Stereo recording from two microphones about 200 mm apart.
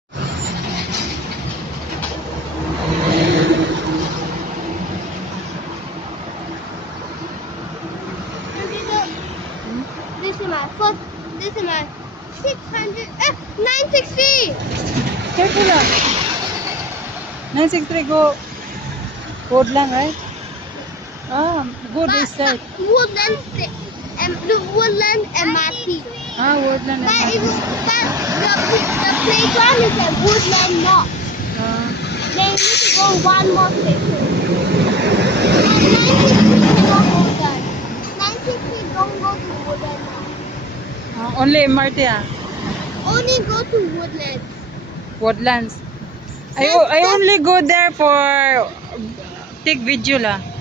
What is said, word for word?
This is my first. This is my six hundred. Uh, nine sixty. Careful now. nine sixty-three go. Woodland, right? Ah, good this side. Woodland and the Woodland M R T. Ah, Woodland. But, it was, but the, the playground is at Woodland North. Ah. They need to go one more station. nine sixty don't go to Woodland North. Ah, only M R T ah? Only go to Woodlands. Woodlands. I, I only go there for take video lah.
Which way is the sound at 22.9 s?
50° left (ahead or behind).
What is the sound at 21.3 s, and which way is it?
Speech, 25° right (ahead or behind).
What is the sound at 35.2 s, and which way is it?
Waves, 60° right (ahead or behind).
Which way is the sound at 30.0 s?
25° left (ahead or behind).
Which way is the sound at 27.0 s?
35° left (ahead or behind).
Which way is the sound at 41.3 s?
5° right (ahead or behind).